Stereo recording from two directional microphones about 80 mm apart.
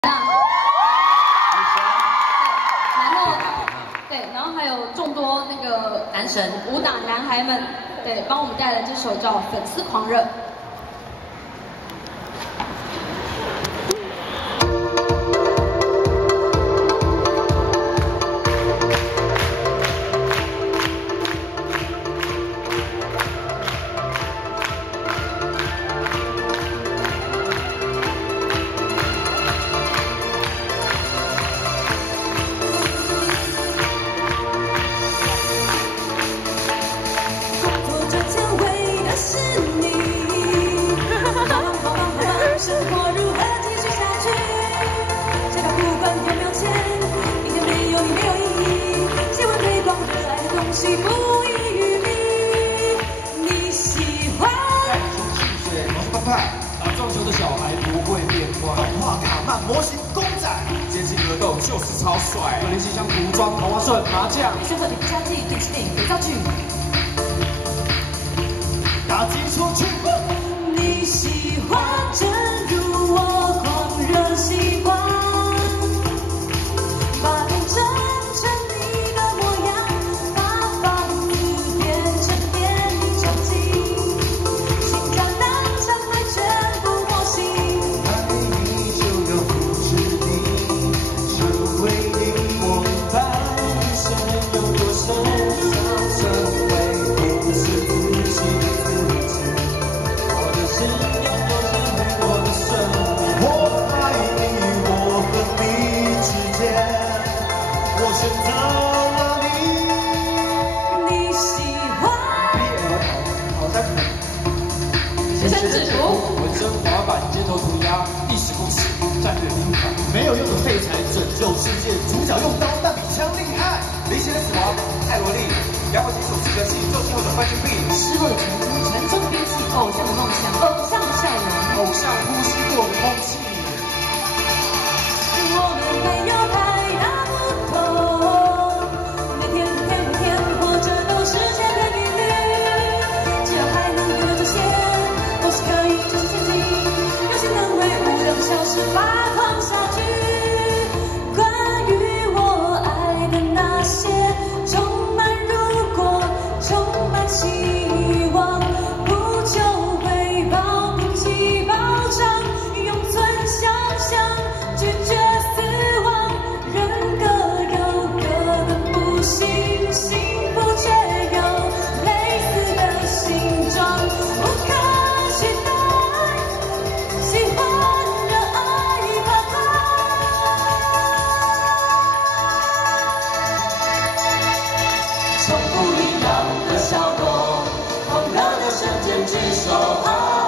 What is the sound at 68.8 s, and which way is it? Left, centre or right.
Music, left.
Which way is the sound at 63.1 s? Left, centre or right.
Left.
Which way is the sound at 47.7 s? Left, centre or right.
Left.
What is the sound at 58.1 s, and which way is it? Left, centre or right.
Music, left.